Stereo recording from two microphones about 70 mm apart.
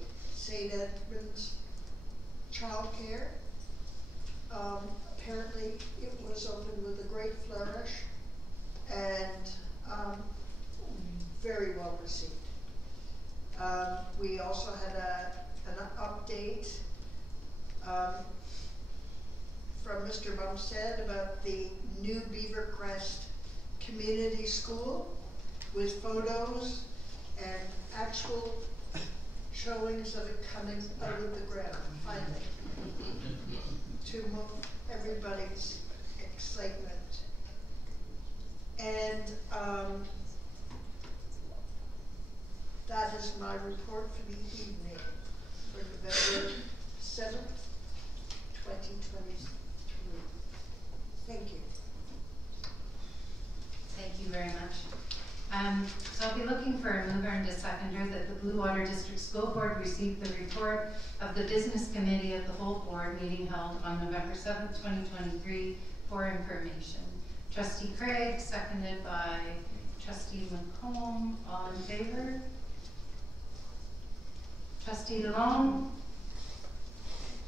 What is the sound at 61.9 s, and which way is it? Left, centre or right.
A woman's voice, centre.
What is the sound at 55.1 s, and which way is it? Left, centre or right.
Music, centre.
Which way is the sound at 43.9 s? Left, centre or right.
Left.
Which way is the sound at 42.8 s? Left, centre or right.
Centre.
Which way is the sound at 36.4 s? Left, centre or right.
Centre.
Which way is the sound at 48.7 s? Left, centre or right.
Centre.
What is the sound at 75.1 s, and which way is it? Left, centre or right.
A woman's voice, centre.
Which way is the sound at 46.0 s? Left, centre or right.
Centre.